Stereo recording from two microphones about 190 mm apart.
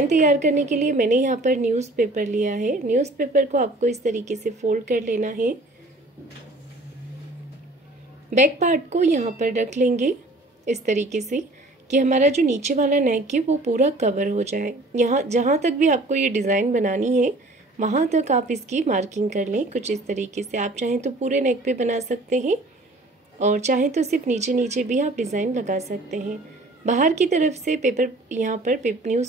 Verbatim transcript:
तैयार करने के लिए मैंने यहाँ पर न्यूज़पेपर लिया है। न्यूज़पेपर को आपको इस तरीके से फोल्ड कर लेना है। बैक पार्ट को यहाँ पर रख लेंगे इस तरीके से कि हमारा जो नीचे वाला नेक है वो पूरा कवर हो जाए। यहाँ जहाँ तक भी आपको ये डिज़ाइन बनानी है वहाँ तक आप इसकी मार्किंग कर लें कुछ इस तरीके से। आप चाहें तो पूरे नेक पे बना सकते हैं और चाहें तो सिर्फ नीचे नीचे भी आप डिज़ाइन लगा सकते हैं। बाहर की तरफ से पेपर यहाँ पर न्यूज़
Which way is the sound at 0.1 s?
40° right (ahead or behind).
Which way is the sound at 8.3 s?
40° right (ahead or behind).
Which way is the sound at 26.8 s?
40° right (ahead or behind).